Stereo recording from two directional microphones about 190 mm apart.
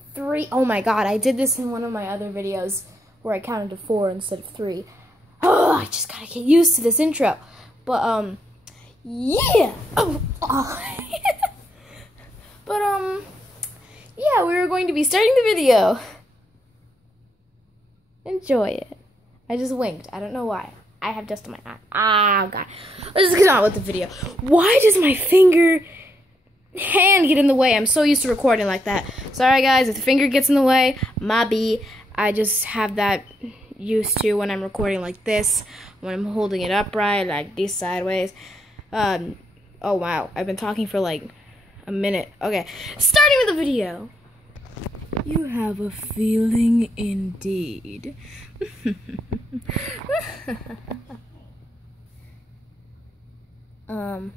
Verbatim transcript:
three. Oh my god, I did this in one of my other videos where I counted to four instead of three. Oh, I just gotta get used to this intro. But, um, yeah. Oh, oh. But, um, yeah, we were going to be starting the video. Enjoy it. I just winked. I don't know why. I have dust in my eye. Ah, God. Let's just get on with the video. Why does my finger hand get in the way? I'm so used to recording like that. Sorry, guys, if the finger gets in the way, my B. I just have that used to when I'm recording like this, when I'm holding it upright, like this sideways. Um, oh, wow. I've been talking for like a minute. Okay, starting with the video. You have a feeling indeed. um,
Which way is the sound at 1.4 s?
15° right (ahead or behind).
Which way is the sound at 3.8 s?
25° right (ahead or behind).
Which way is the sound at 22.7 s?
30° right (ahead or behind).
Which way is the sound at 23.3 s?
15° right (ahead or behind).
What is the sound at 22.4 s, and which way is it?
Speech, 55° right (ahead or behind).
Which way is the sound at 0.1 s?
10° right (ahead or behind).